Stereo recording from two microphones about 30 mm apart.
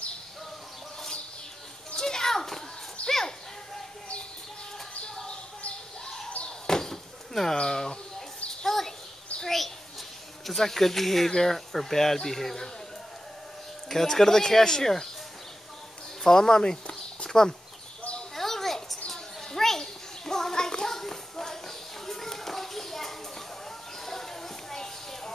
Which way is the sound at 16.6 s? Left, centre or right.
Left.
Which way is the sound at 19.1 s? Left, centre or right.
Centre.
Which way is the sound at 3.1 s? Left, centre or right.
Centre.